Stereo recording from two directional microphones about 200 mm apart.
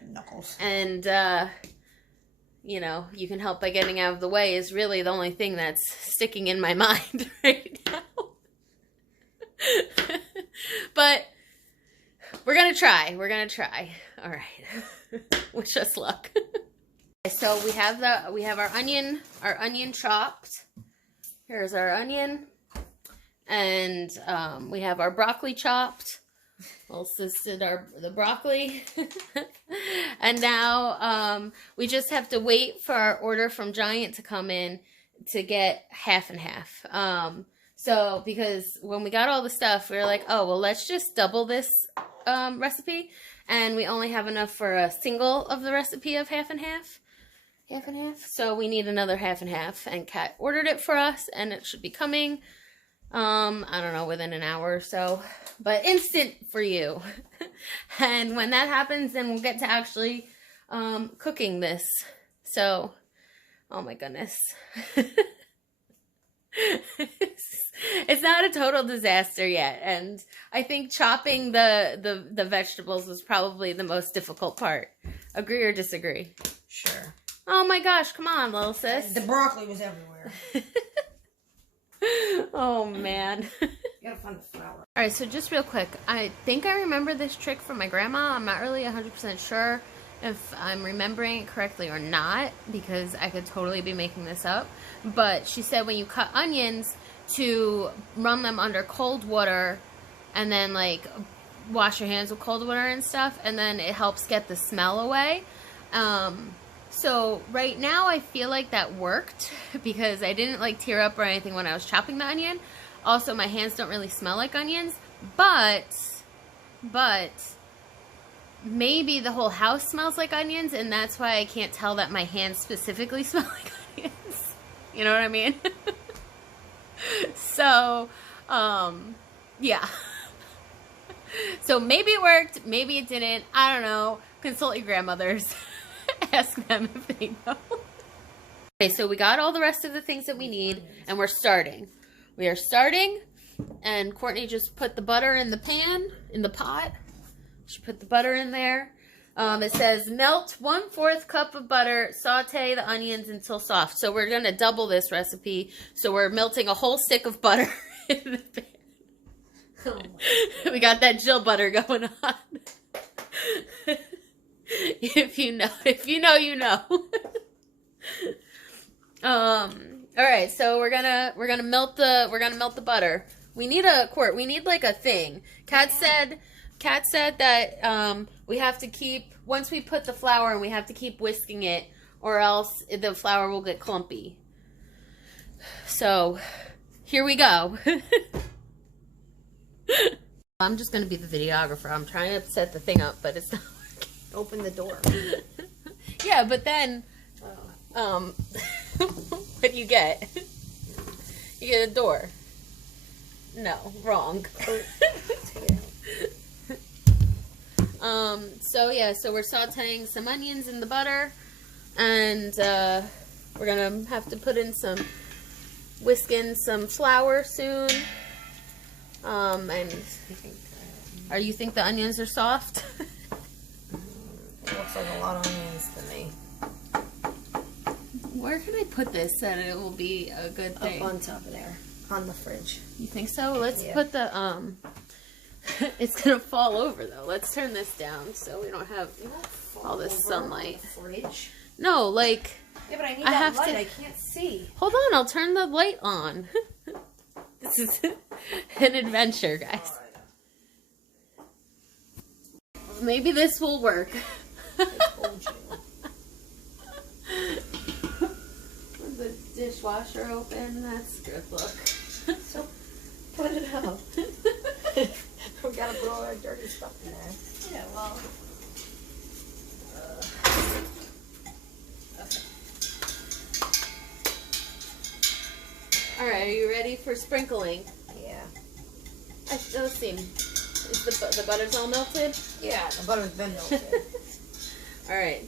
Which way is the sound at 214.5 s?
15° right (ahead or behind).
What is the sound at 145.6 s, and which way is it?
A woman's voice, 25° left (ahead or behind).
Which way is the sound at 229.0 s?
25° left (ahead or behind).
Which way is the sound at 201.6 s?
20° left (ahead or behind).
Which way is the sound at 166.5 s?
Centre (ahead or behind).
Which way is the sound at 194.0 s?
15° left (ahead or behind).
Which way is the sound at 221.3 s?
10° left (ahead or behind).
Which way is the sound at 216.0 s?
20° right (ahead or behind).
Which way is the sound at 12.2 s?
5° right (ahead or behind).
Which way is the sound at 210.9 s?
5° left (ahead or behind).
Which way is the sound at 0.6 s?
5° right (ahead or behind).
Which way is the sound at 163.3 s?
10° right (ahead or behind).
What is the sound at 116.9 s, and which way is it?
A woman's voice, 5° right (ahead or behind).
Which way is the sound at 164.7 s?
10° right (ahead or behind).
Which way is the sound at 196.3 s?
10° left (ahead or behind).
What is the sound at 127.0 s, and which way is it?
A woman's voice, 5° right (ahead or behind).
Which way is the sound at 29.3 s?
Centre (ahead or behind).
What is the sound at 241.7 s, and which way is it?
A woman's voice, centre (ahead or behind).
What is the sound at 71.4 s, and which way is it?
A woman's voice, 5° right (ahead or behind).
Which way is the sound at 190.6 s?
20° left (ahead or behind).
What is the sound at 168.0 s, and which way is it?
Speech, 5° right (ahead or behind).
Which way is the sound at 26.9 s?
25° left (ahead or behind).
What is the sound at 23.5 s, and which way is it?
A woman's voice, centre (ahead or behind).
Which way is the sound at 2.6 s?
5° right (ahead or behind).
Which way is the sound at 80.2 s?
Centre (ahead or behind).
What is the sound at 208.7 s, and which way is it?
A woman's voice, 35° left (ahead or behind).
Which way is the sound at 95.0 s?
5° right (ahead or behind).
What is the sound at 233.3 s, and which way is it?
A woman's voice, 15° left (ahead or behind).